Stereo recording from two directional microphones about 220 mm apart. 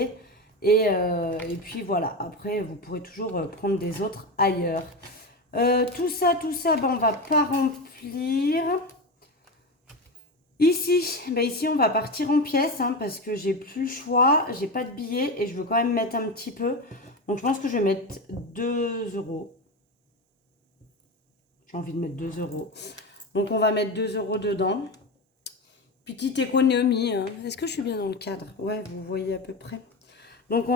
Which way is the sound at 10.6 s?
45° left (ahead or behind).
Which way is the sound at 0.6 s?
45° left (ahead or behind).